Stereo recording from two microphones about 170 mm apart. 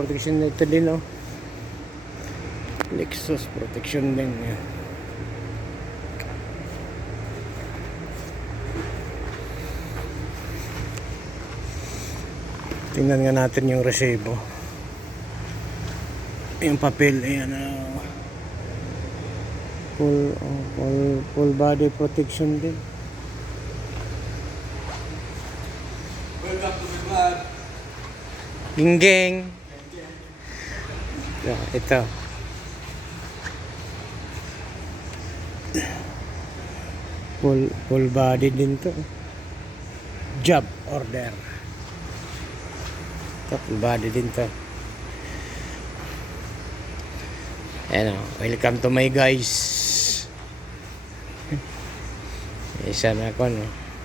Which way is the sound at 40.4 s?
Centre (ahead or behind).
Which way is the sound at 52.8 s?
Centre (ahead or behind).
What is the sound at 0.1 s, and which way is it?
Speech, 20° right (ahead or behind).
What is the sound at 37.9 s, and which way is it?
Speech, 5° right (ahead or behind).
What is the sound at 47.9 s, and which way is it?
Speech, centre (ahead or behind).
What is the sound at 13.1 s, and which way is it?
Speech, 5° right (ahead or behind).